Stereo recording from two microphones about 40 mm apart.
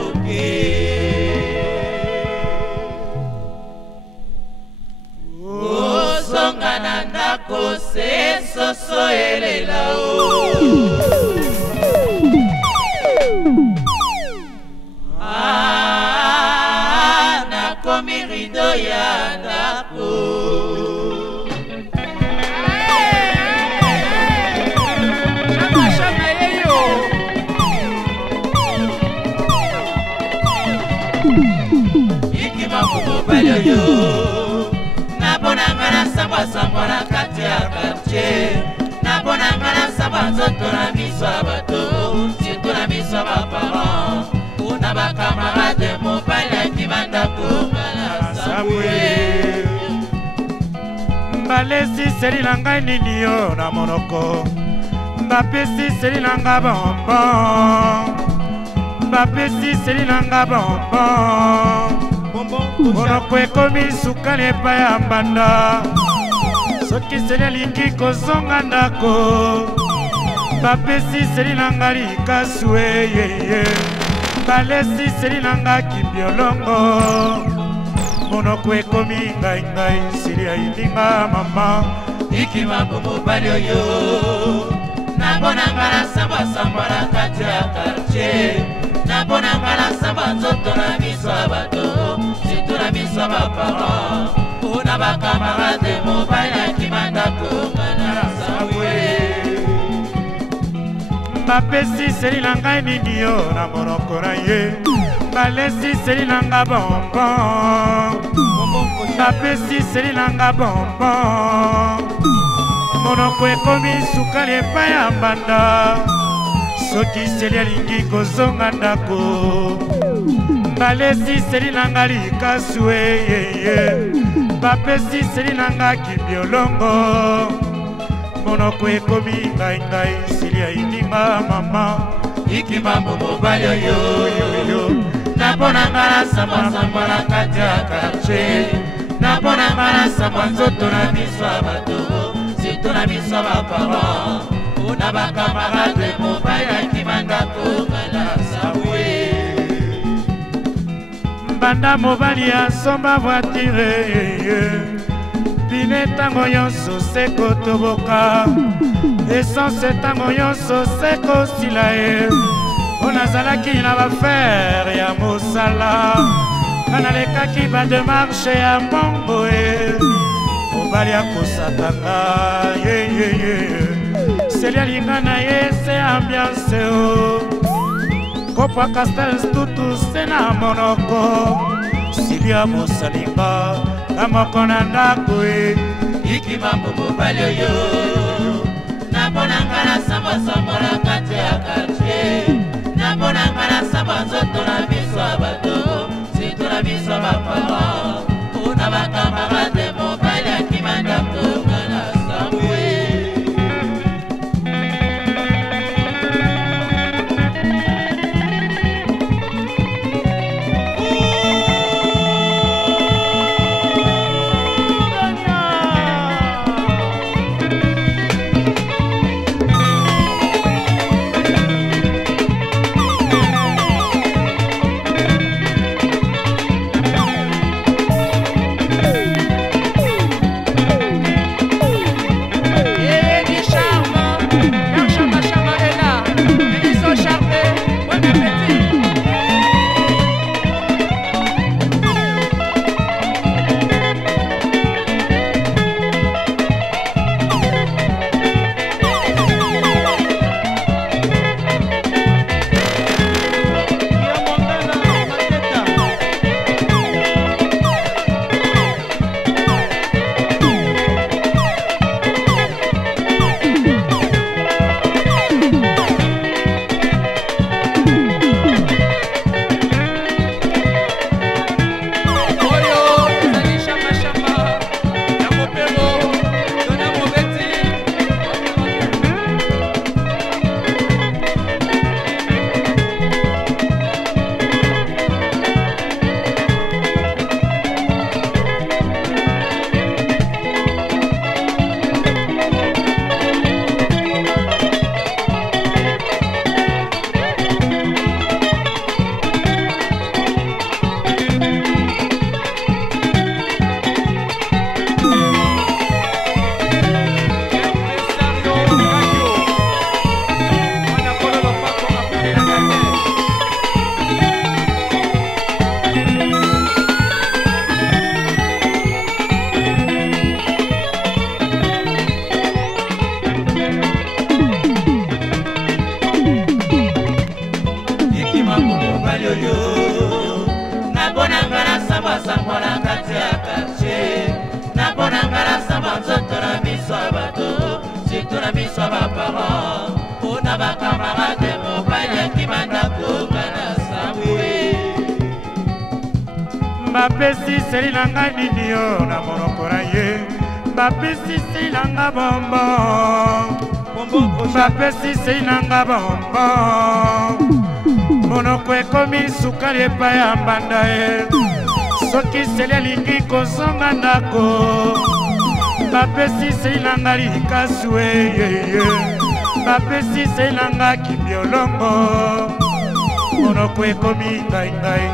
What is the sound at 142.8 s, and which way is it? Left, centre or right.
Music, centre.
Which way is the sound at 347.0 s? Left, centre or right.
Centre.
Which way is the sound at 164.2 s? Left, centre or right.
Centre.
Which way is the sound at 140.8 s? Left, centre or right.
Centre.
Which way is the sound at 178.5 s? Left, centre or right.
Centre.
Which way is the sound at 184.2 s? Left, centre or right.
Centre.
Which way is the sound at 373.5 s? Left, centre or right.
Centre.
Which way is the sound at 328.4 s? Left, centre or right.
Centre.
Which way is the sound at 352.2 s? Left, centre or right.
Centre.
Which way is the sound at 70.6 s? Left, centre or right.
Centre.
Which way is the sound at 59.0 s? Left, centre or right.
Centre.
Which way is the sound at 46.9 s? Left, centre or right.
Centre.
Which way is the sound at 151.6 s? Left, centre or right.
Centre.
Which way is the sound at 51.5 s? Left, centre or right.
Centre.